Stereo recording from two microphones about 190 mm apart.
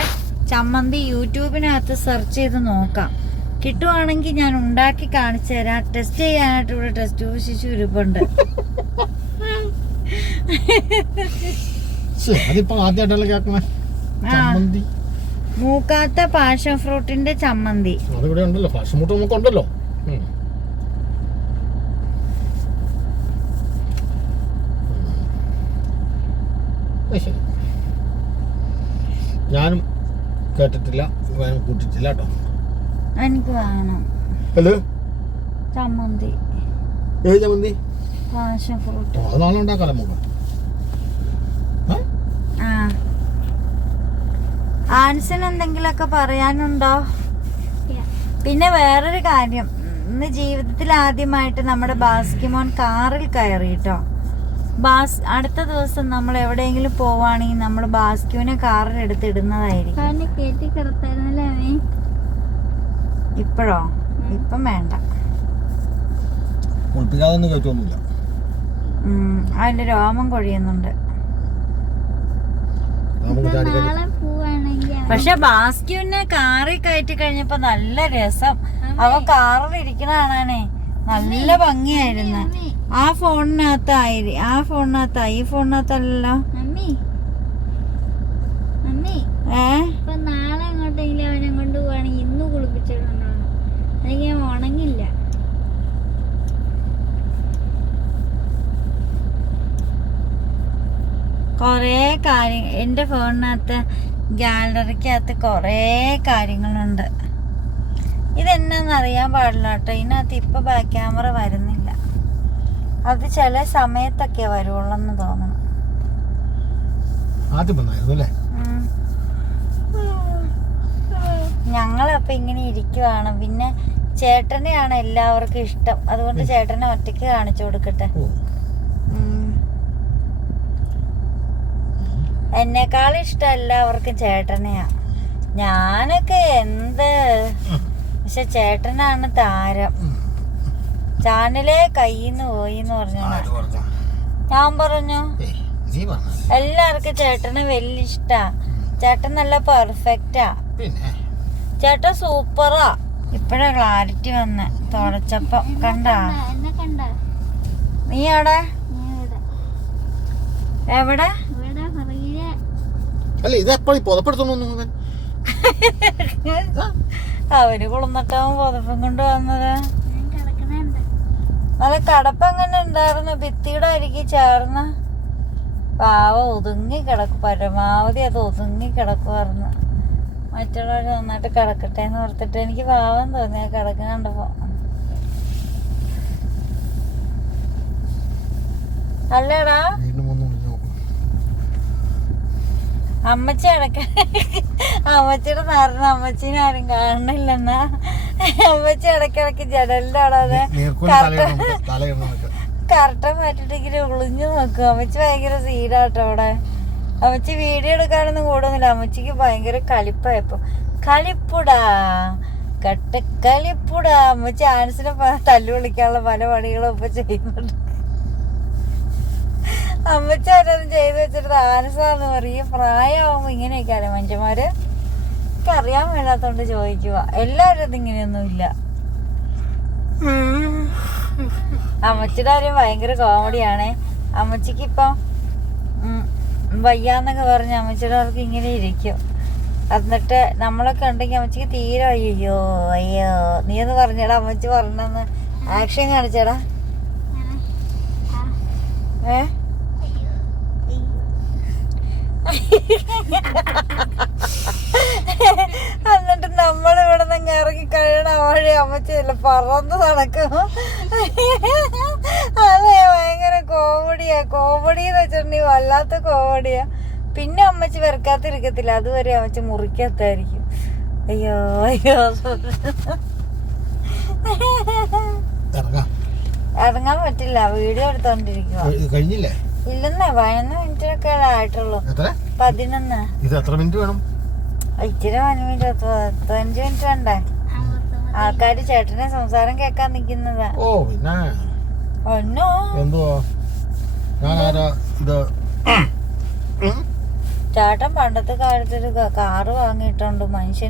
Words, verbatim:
ചമ്മന്തി യൂട്യൂബിനകത്ത് സെർച്ച് ചെയ്ത് നോക്കാം. കിട്ടുവാണെങ്കിൽ ഞാൻ ഉണ്ടാക്കി കാണിച്ചു തരാം. ടെസ്റ്റ് ചെയ്യാനായിട്ട് ഇവിടെ ടെസ്റ്റ് ശിശു ഇരിപ്പുണ്ട്. മൂക്കാത്ത പാഷൻ ഫ്രൂട്ടിന്റെ ചമ്മന്തി ഉണ്ടല്ലോ. ഞാനും കേട്ടിട്ടില്ല, കൂട്ടിട്ടില്ല കേട്ടോ. എനിക്ക് വേണം ചമ്മന്തി. ഏത് ചമ്മന്തി? Passion fruit. അത് നാളെ ഉണ്ടാക്കാലോ നമുക്ക്. ആൻസിന് എന്തെങ്കിലുമൊക്കെ പറയാനുണ്ടോ? പിന്നെ വേറൊരു കാര്യം, ഇന്ന് ജീവിതത്തിൽ ആദ്യമായിട്ട് നമ്മുടെ ബാസ്കിമോൻ കാറിൽ കയറി കേട്ടോ. ബാസ് അടുത്ത ദിവസം നമ്മൾ എവിടെയെങ്കിലും പോവാണെങ്കിൽ നമ്മൾ ബാസ്ക്യൂനെ കാറിൽ എടുത്തിടുന്നതായിരിക്കും. ഇപ്പോഴോ? ഇപ്പം വേണ്ട. അതിന്റെ രോമം കൊഴിയുന്നുണ്ട്. പക്ഷെ ബാസ്ക്യൂനെ കാറിൽ കയറ്റി കഴിഞ്ഞപ്പോ നല്ല രസം. അവ കാറിൽ ഇരിക്കണ കാണാനേ നല്ല ഭംഗിയായിരുന്നു. ആ ഫോണിനകത്തായി ആ ഫോണിനകത്താ ഈ ഫോണിനകത്തല്ലോ. ഏ നാളെ എങ്ങോട്ടെങ്കിലും അവനെ കൊണ്ട് പോവാണെങ്കിൽ ഇന്ന് കുളിപ്പിച്ചിട്ടുണ്ടോ? അല്ലെങ്കിൽ ഉണങ്ങില്ല. കൊറേ കാര്യം എന്റെ ഫോണിനകത്ത് ഗാലറിക്കകത്ത് കൊറേ കാര്യങ്ങളുണ്ട്. ഇതെന്നാന്ന് അറിയാൻ പാടില്ല കേട്ടോ. ഇതിനകത്ത് ഇപ്പൊ ബാക്ക് ക്യാമറ വരുന്നില്ല. അത് ചില സമയത്തൊക്കെ വരുവുള്ളെന്ന് തോന്നണം. ഞങ്ങളപ്പൊ ഇങ്ങനെ ഇരിക്കുവാണ്. പിന്നെ ചേട്ടനെയാണ് എല്ലാവർക്കും ഇഷ്ടം. അതുകൊണ്ട് ചേട്ടനെ ഒറ്റയ്ക്ക് കാണിച്ചു കൊടുക്കട്ടെ. എന്നെക്കാളും ഇഷ്ടം എല്ലാവർക്കും ചേട്ടനെയാ. ഞാനൊക്കെ എന്ത്, പക്ഷെ ചേട്ടനാണ് താരം. ചാനലേ കയ്യിന്ന് പോയിന്ന് പറഞ്ഞു. ഞാൻ പറഞ്ഞു എല്ലാവർക്കും ചേട്ടനെ വലിയ ഇഷ്ടാ. ചേട്ടൻ നല്ല പെർഫെക്റ്റാ. ചേട്ടൻ സൂപ്പറാ. ഇപ്പഴാ ക്ലാരിറ്റി വന്ന് തുടച്ചപ്പോ. കണ്ടാ നീ അവിടെ എവിടെ? അല്ല ഇത് എപ്പോഴും പുതപ്പെടുത്തോന്നു അവര് കുളന്നിട്ടാവും പുതപ്പം കൊണ്ട് വന്നത്. നല്ല കടപ്പ് എങ്ങനെ ഉണ്ടായിരുന്നു? ഭിത്തിയുടെ അരികെ ചേർന്ന് പാവ ഒതുങ്ങി കിടക്കും. പരമാവധി അത് ഒതുങ്ങി കിടക്കുമായിരുന്നു. മറ്റുള്ളവർ നന്നായിട്ട് കിടക്കട്ടെ എന്ന് ഓർത്തിട്ട് എനിക്ക് പാവം തോന്നി ആ കിടക്കുന്ന കണ്ടപ്പോ. അല്ലേടാ അമ്മച്ചി അടക്ക അമ്മച്ചിയുടെ നേരം അമ്മച്ചീനെ ആരും കാണണില്ലെന്നാ. അമ്മച്ചി ഇടക്കിടക്ക് ജനലിന്റെ അവിടെ കറക്റ്റ് മാറ്റിട്ട് ഇങ്ങനെ ഒളിഞ്ഞു നോക്കും. അമ്മച്ചി ഭയങ്കര സീനാട്ടോ അവിടെ. അമ്മച്ചി വീഡിയോ എടുക്കാനൊന്നും കൂടുന്നില്ല. അമ്മച്ചിക്ക് ഭയങ്കര കളിപ്പായപ്പോ കളിപ്പുടാ കട്ട കളിപ്പുടാ. അമ്മച്ചി ആൻസിനെ തല്ലു വിളിക്കാനുള്ള പല പണികളും ഇപ്പൊ ചെയ്യുന്നുണ്ട്. അമ്മച്ചി ആരൊന്നും ചെയ്ത് വെച്ചിട്ട് ആൻസാന്ന് പറയും. പ്രായമാകുമ്പോ ഇങ്ങനെയൊക്കെയാണ് മനുഷ്യന്മാര്. എനിക്ക് അറിയാൻ മേലാത്തോണ്ട് ചോദിക്കുക. എല്ലാവരും ഇതിങ്ങനെയൊന്നും ഇല്ല. അമ്മച്ചിയുടെ കാര്യം ഭയങ്കര കോമഡിയാണേ. അമ്മച്ചിക്ക് ഇപ്പം വയ്യാന്നൊക്കെ പറഞ്ഞ് അമ്മച്ചിയുടെ അവർക്ക് ഇങ്ങനെ ഇരിക്കും. എന്നിട്ട് നമ്മളൊക്കെ ഉണ്ടെങ്കിൽ അമ്മച്ചിക്ക് തീരെ അയ്യോ അയ്യോ നീ ഒന്ന് പറഞ്ഞേടാ. അമ്മച്ചി പറഞ്ഞെന്ന് ആക്ഷൻ കാണിച്ചേടാ. ഏ എന്നിട്ട് നമ്മളിവിടെ നിന്ന് ഇറങ്ങി കഴിയണ വഴി അമ്മച്ചില്ല പറന്ന് നടക്കും. അതെ ഭയങ്കര കോമഡിയാ. കോമഡി എന്ന് വെച്ചിട്ടുണ്ടെങ്കിൽ വല്ലാത്ത കോമഡിയാ. പിന്നെ അമ്മച്ചി വരക്കാത്തിരിക്കത്തില്ല. അതുവരെ അമ്മച്ചി മുറിക്കത്തായിരിക്കും. അയ്യോ അയ്യോ ഇറങ്ങാൻ പറ്റില്ല. വീഡിയോ എടുത്തോണ്ടിരിക്കുക. ഇല്ലെന്നേ പതിനൊന്ന് മിനിറ്റൊക്കെ ആയിട്ടുള്ളൂ. പതിനൊന്ന് ഇച്ചിരി പതിനഞ്ച് മിനിറ്റ് പതിനഞ്ച് മിനിറ്റ് വേണ്ടേ? ആൾക്കാര് ചേട്ടനെ സംസാരം കേക്കാൻ നിക്കുന്നതാ. ഒന്നോ ചേട്ടൻ പണ്ടത്തെ കാലത്തൊരു കാറ് വാങ്ങിയിട്ടുണ്ട്. മനുഷ്യൻ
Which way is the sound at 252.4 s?
25° left (ahead or behind).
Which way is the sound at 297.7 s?
25° left (ahead or behind).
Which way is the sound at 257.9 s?
15° left (ahead or behind).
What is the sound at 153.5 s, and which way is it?
Speech, 5° left (ahead or behind).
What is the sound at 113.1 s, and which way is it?
A woman's voice, 10° left (ahead or behind).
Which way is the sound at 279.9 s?
20° left (ahead or behind).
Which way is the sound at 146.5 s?
35° left (ahead or behind).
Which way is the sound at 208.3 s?
10° left (ahead or behind).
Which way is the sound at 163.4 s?
30° right (ahead or behind).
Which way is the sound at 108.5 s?
5° left (ahead or behind).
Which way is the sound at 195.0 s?
20° left (ahead or behind).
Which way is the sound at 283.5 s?
5° right (ahead or behind).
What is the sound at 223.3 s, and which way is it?
Speech, 25° left (ahead or behind).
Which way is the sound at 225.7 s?
15° left (ahead or behind).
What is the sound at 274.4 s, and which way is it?
Speech, 10° left (ahead or behind).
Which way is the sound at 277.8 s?
10° left (ahead or behind).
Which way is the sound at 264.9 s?
20° left (ahead or behind).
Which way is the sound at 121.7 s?
5° left (ahead or behind).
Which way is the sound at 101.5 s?
70° left (ahead or behind).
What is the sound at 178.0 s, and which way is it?
Speech, 20° left (ahead or behind).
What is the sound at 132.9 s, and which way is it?
Speech, 45° left (ahead or behind).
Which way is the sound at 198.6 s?
20° left (ahead or behind).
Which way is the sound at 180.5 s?
25° left (ahead or behind).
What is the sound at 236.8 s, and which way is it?
Speech, 15° left (ahead or behind).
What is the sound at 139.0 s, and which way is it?
Speech, 35° left (ahead or behind).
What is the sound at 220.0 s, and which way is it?
Speech, 15° left (ahead or behind).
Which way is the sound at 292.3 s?
35° left (ahead or behind).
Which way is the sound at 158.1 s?
5° left (ahead or behind).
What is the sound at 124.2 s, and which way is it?
Speech, 35° left (ahead or behind).